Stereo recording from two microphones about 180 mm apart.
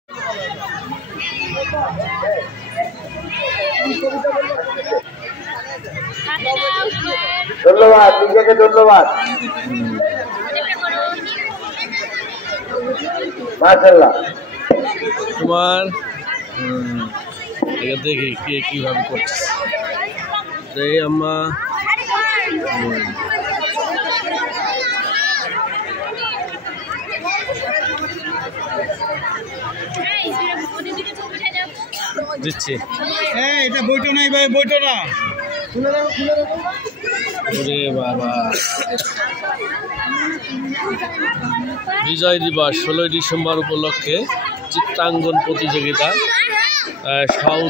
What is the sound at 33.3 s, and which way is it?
A man's voice, 55° right (ahead or behind).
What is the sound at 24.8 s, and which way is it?
Children playing, 55° right (ahead or behind).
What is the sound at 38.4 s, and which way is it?
A man's voice, 65° right (ahead or behind).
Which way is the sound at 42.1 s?
5° left (ahead or behind).